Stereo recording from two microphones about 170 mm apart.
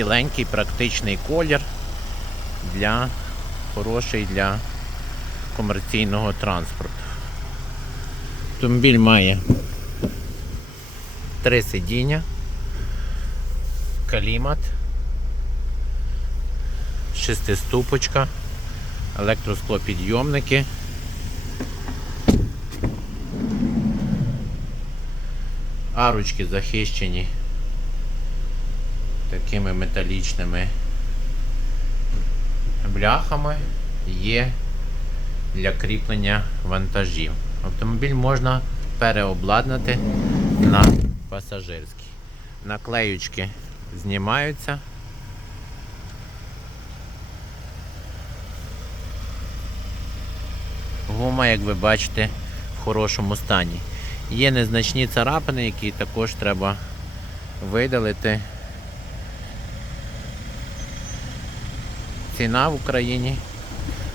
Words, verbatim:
Біленький, практичний колір для хороший для комерційного транспорту. Автомобіль має три сидіння, клімат, шестиступочка, електросклопідйомники, арочки захищені такими металічними бляхами, є для кріплення вантажів. Автомобіль можна переобладнати на пасажирський. Наклеючки знімаються. Гума, як ви бачите, в хорошому стані. Є незначні царапини, які також треба видалити. Ціна в Україні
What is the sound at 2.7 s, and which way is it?
Speech, 10° left (ahead or behind).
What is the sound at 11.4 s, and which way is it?
Speech, 10° left (ahead or behind).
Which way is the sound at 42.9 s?
20° left (ahead or behind).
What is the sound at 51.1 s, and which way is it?
Speech, 5° left (ahead or behind).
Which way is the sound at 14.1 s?
10° right (ahead or behind).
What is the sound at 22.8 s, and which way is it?
Vehicle, 60° left (ahead or behind).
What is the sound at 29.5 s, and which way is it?
Speech, 5° right (ahead or behind).